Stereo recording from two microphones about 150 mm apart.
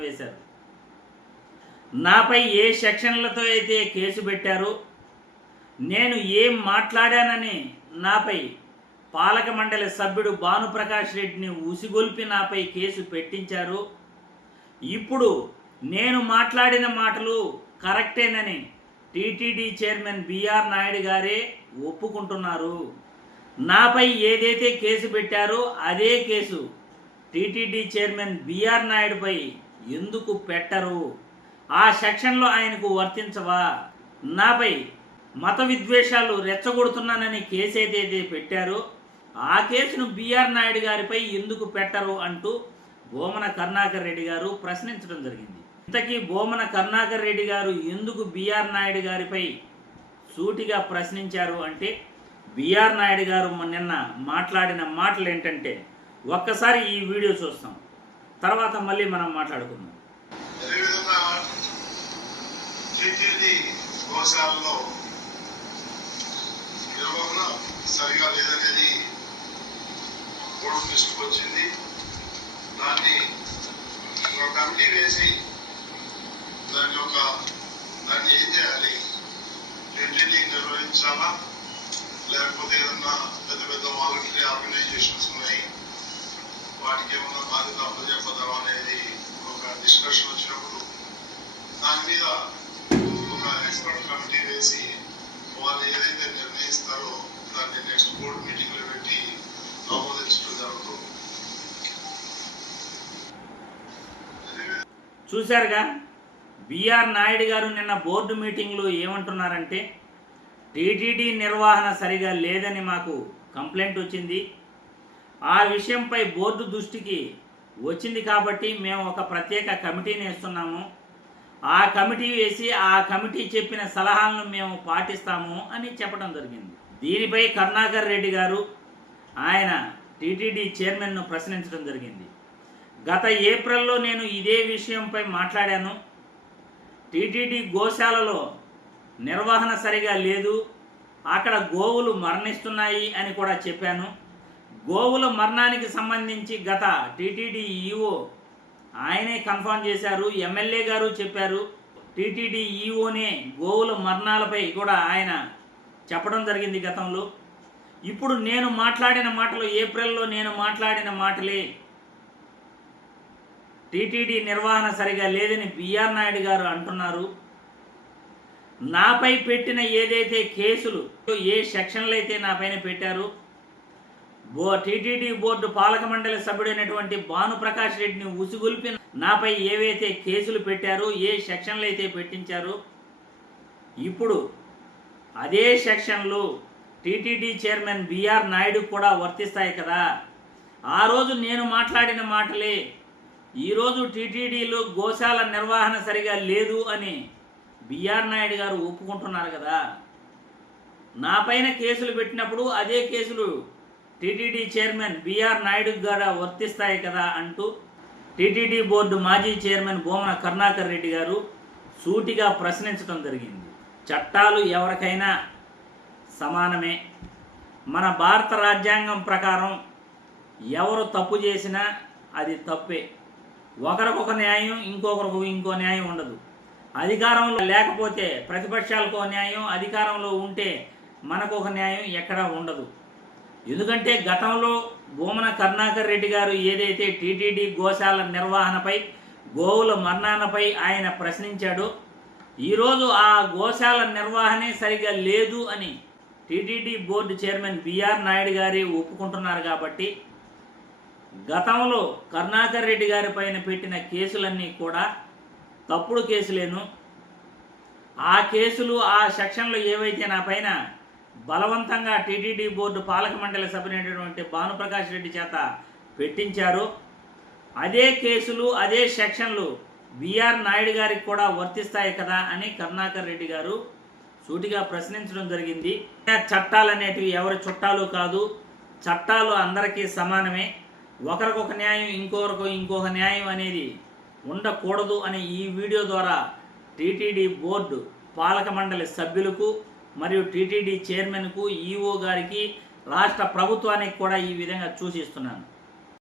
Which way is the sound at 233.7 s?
10° left (ahead or behind).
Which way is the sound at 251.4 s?
5° left (ahead or behind).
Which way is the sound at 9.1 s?
5° left (ahead or behind).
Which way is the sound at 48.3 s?
5° left (ahead or behind).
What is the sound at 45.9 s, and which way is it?
A man's voice, 5° left (ahead or behind).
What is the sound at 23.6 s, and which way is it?
A man's voice, 5° left (ahead or behind).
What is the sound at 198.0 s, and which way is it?
A man's voice, 5° left (ahead or behind).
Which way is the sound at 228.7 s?
10° left (ahead or behind).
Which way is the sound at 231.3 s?
5° left (ahead or behind).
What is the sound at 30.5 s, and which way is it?
A man's voice, centre (ahead or behind).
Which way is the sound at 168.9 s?
5° left (ahead or behind).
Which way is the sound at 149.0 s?
5° left (ahead or behind).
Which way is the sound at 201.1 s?
5° left (ahead or behind).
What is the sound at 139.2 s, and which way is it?
Speech, 5° left (ahead or behind).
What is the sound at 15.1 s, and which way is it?
A man's voice, 5° left (ahead or behind).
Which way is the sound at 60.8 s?
25° left (ahead or behind).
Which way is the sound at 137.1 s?
5° left (ahead or behind).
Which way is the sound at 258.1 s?
5° left (ahead or behind).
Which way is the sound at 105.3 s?
5° left (ahead or behind).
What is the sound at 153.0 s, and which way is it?
A man's voice, 5° left (ahead or behind).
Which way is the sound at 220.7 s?
5° left (ahead or behind).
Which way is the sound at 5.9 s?
5° left (ahead or behind).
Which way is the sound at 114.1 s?
5° left (ahead or behind).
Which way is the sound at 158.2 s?
5° left (ahead or behind).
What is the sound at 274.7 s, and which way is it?
A man's voice, centre (ahead or behind).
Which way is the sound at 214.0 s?
5° right (ahead or behind).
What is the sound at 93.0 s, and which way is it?
Music, 25° left (ahead or behind).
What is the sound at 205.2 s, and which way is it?
A man's voice, 5° left (ahead or behind).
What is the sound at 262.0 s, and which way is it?
A man's voice, 5° left (ahead or behind).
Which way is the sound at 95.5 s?
25° left (ahead or behind).